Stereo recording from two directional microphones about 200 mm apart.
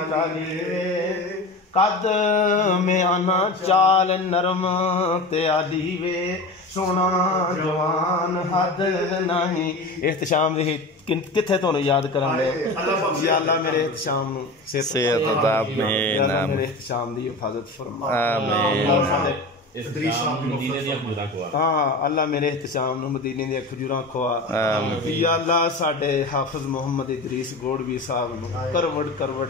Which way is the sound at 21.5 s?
50° left (ahead or behind).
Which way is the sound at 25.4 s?
40° left (ahead or behind).